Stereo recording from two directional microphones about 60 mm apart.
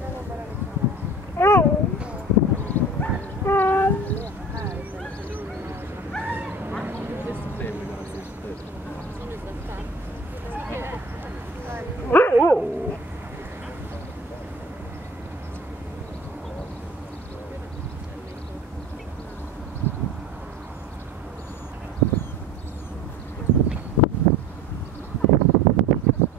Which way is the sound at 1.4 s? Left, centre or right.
Left.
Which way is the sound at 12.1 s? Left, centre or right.
Left.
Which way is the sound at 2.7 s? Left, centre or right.
Left.